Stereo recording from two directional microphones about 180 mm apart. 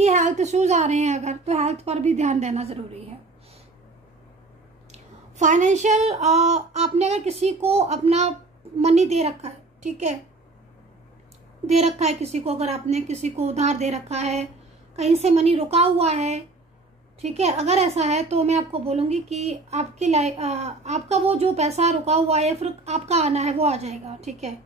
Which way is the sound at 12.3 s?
35° right (ahead or behind).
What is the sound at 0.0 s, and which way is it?
A woman's voice, 40° right (ahead or behind).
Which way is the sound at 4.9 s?
40° right (ahead or behind).